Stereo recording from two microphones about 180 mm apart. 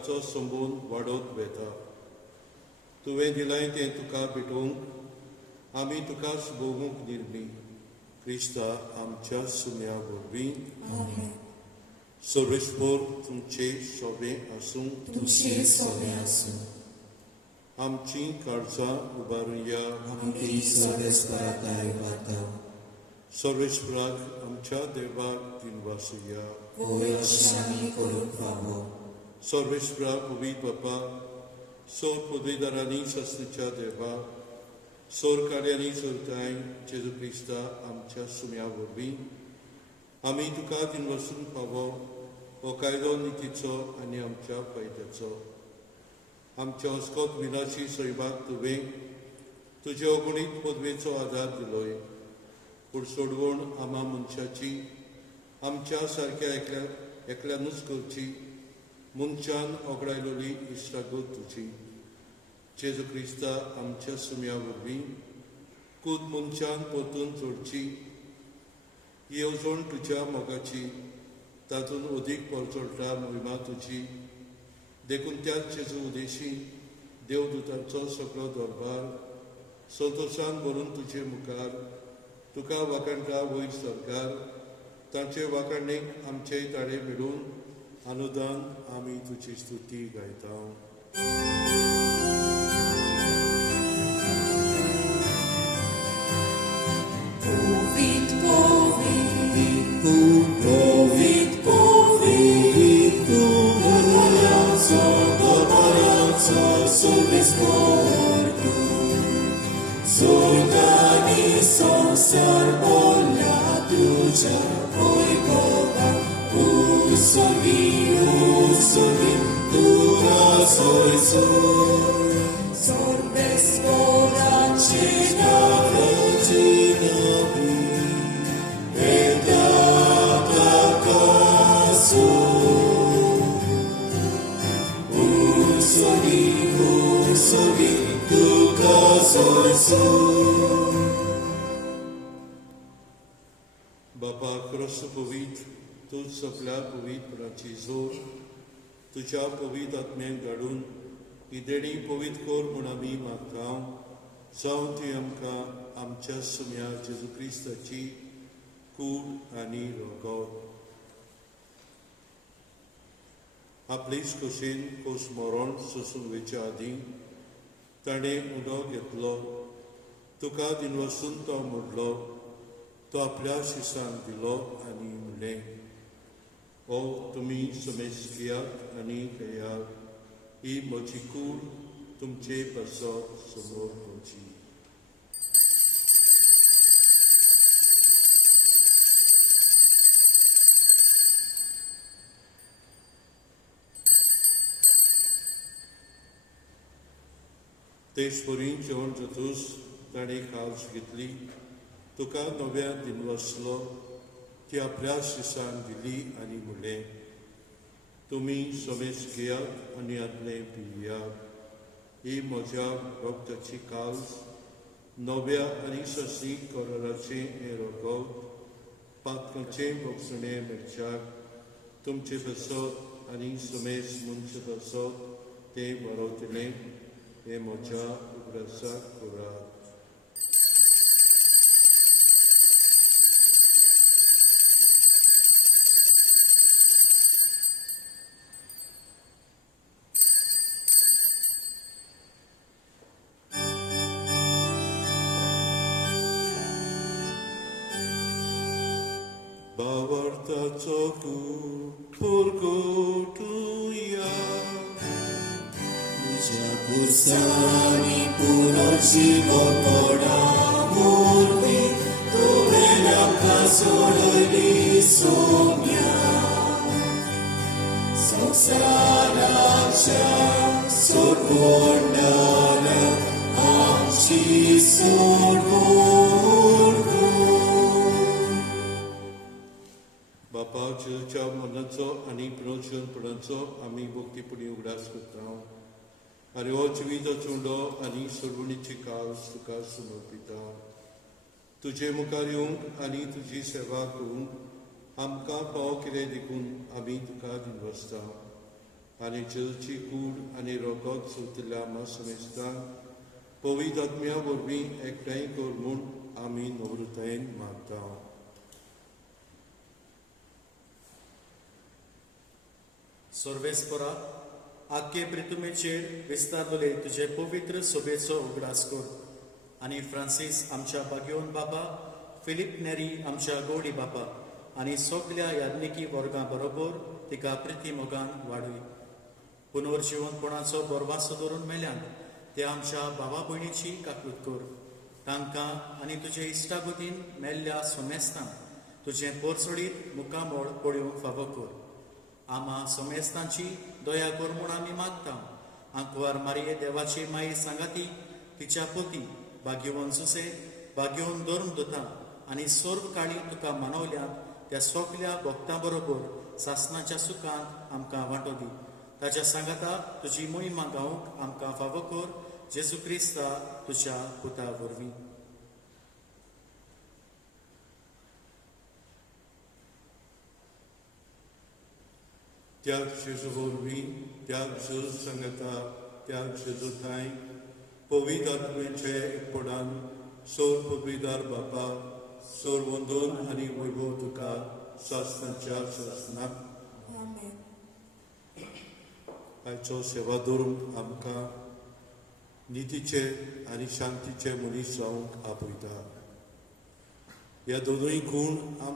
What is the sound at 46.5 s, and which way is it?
A man's voice, 45° right (ahead or behind).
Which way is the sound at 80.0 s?
45° right (ahead or behind).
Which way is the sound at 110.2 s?
45° right (ahead or behind).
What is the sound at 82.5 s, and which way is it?
A man's voice, 45° right (ahead or behind).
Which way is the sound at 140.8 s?
50° right (ahead or behind).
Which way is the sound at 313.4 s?
45° right (ahead or behind).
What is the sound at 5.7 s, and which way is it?
Mantra, 45° right (ahead or behind).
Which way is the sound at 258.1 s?
45° right (ahead or behind).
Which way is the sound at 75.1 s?
45° right (ahead or behind).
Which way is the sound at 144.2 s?
45° right (ahead or behind).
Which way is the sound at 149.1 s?
45° right (ahead or behind).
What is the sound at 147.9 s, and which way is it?
A man's voice, 40° right (ahead or behind).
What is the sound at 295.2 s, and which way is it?
A man's voice, 45° right (ahead or behind).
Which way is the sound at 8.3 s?
45° right (ahead or behind).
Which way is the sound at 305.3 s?
45° right (ahead or behind).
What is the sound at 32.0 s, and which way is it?
A man's voice, 45° right (ahead or behind).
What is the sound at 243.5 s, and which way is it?
Organ, 45° right (ahead or behind).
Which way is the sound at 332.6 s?
45° right (ahead or behind).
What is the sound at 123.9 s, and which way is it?
Music, 45° right (ahead or behind).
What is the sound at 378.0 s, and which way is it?
A man's voice, 45° right (ahead or behind).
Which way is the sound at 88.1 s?
45° right (ahead or behind).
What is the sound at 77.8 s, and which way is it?
A man's voice, 45° right (ahead or behind).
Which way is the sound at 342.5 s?
45° right (ahead or behind).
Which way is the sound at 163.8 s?
45° right (ahead or behind).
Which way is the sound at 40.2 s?
45° right (ahead or behind).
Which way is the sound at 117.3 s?
45° right (ahead or behind).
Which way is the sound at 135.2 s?
50° right (ahead or behind).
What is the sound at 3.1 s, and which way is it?
Mantra, 45° right (ahead or behind).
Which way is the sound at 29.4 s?
50° right (ahead or behind).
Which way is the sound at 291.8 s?
45° right (ahead or behind).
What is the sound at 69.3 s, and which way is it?
A man's voice, 45° right (ahead or behind).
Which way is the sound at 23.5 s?
45° right (ahead or behind).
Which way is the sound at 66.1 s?
45° right (ahead or behind).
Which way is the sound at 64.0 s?
45° right (ahead or behind).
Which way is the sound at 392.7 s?
45° right (ahead or behind).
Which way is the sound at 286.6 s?
45° right (ahead or behind).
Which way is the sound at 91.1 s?
45° right (ahead or behind).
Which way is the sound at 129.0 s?
45° right (ahead or behind).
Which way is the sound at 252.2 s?
45° right (ahead or behind).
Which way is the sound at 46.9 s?
45° right (ahead or behind).